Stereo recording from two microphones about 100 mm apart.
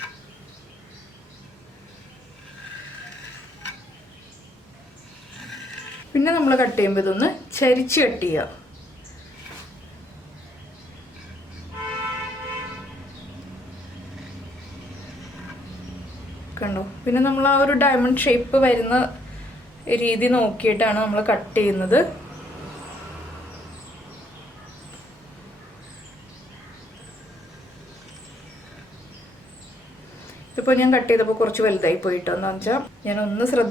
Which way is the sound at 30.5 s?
25° left (ahead or behind).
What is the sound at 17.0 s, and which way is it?
A woman's voice, 20° left (ahead or behind).